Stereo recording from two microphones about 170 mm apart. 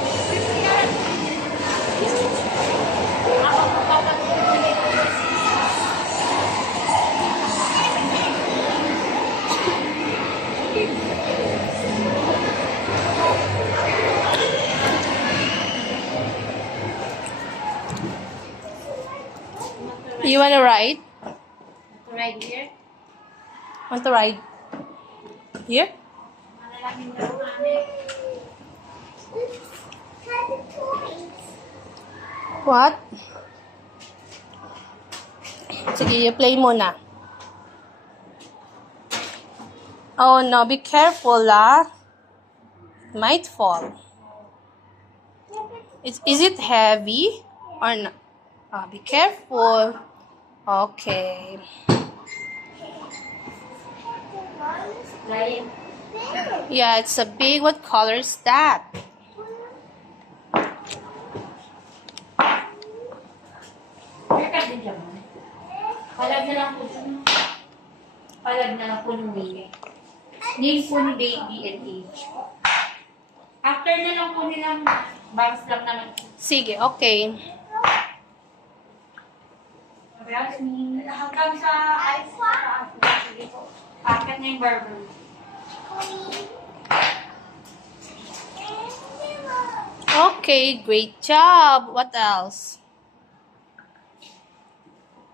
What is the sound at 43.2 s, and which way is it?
A woman's voice, 15° right (ahead or behind).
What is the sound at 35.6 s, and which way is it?
A woman's voice, 20° right (ahead or behind).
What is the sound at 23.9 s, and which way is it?
A woman's voice, 15° right (ahead or behind).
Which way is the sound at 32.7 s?
15° right (ahead or behind).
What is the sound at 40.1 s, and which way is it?
A woman's voice, 15° right (ahead or behind).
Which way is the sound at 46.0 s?
10° right (ahead or behind).